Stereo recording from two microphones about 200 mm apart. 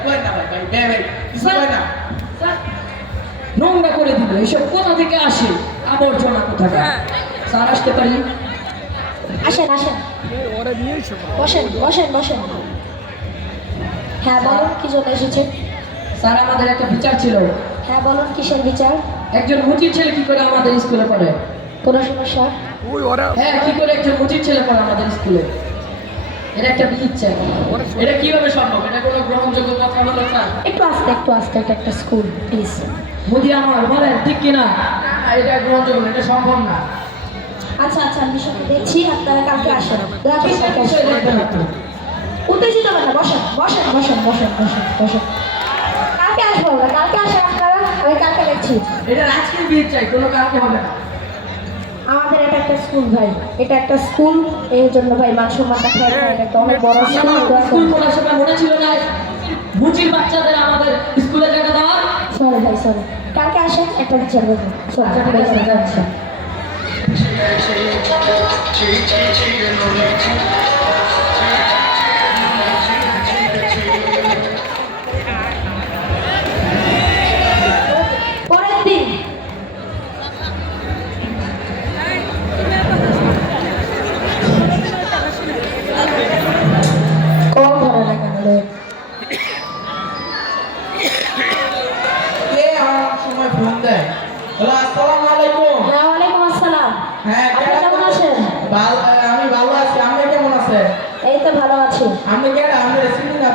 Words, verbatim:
নোংরা করে দিল, এসব কোথা থেকে আসে? আবর্জনা কোথাকার। স্যার আসতে পারি? আসেন আসেন, বসেন বসেন বসেন। হ্যাঁ বলুন, কি জন্য এসেছেন? স্যার আমাদের একটা বিচার ছিল। হ্যাঁ বলুন, কিসের বিচার? একজন মুচির ছেলে কি করে আমাদের স্কুলে পড়ে? কোনো সমস্যা? হ্যাঁ, কি করে একজন মুচির ছেলে পড়ে আমাদের স্কুলে? এটা একটা ইচ্ছা। এটা কিভাবে সম্ভব? এটা কোনো গ্রহণযোগ্য কথা হলো স্যার? একটু আস্তে একটু আস্তে, এটা একটা স্কুল, প্লিজ। মুদি আমার বলেন ঠিক কিনা? এটা গ্রহণযোগ্য, এটা সম্ভব না। আচ্ছা আচ্ছা, আমি বিষয়টা দেখছি, আপনারা কালকে আসেন। উত্তেজিত হবে না, বসেন বসেন বসেন বসেন বসেন বসেন। কালকে আসবো আমরা, কালকে আসেন আপনারা, আমি কালকে দেখছি। এটা আজকের বিয়ে চাই, কোনো কালকে হবে না। আমাদের এটা একটা স্কুল ভাই, এটা একটা স্কুল, এই জন্য ভাই মান সম্মানটা খেয়াল করেন। এটা অনেক বড় স্কুল, খোলার সময় মনে ছিল না মুচির বাচ্চাদের আমাদের স্কুলে জায়গা দেওয়া? সরি ভাই সরি, কালকে আসেন, একটা বিচার করবো। আচ্ছা পরের দিন কল ধরে না কেন? কে আমার সময় ফোন দেয়? আসসালামু আলাইকুম। হ্যাঁ ওয়ালাইকুম আসসালাম। হ্যাঁ কেমন আছেন? আমি ভালো আছি, আপনি কেমন আছেন? এই তো ভালো আছি। আপনি কেডা? আমি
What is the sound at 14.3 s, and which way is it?
A woman's voice, 45° right (ahead or behind).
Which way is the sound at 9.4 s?
45° right (ahead or behind).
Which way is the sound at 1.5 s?
50° right (ahead or behind).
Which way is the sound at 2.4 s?
45° right (ahead or behind).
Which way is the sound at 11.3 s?
40° right (ahead or behind).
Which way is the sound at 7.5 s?
50° right (ahead or behind).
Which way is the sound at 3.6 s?
45° right (ahead or behind).